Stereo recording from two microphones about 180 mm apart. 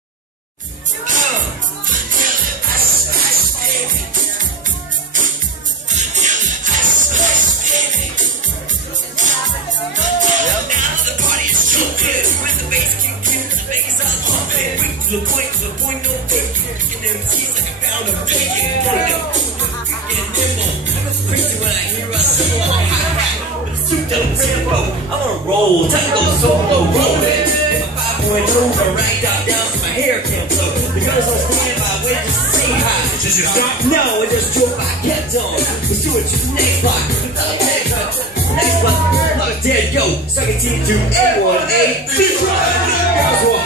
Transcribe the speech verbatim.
Look point, look point, no break. Kicking them T's like a pound of bacon. Get nimble. I go crazy when I hear a simple hi-hat with a souped up tempo. I wanna roll, time to go solo, rolling. five point oh, I ride down down so my hair can't blow. The girls on standby, wait to say hi. Did you stop? No, it just drove I kept on. Let's do it to the next block. Next block, not dead, yo. Sucking T to A one A.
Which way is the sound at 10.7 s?
45° right (ahead or behind).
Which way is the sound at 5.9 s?
40° right (ahead or behind).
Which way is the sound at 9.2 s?
45° right (ahead or behind).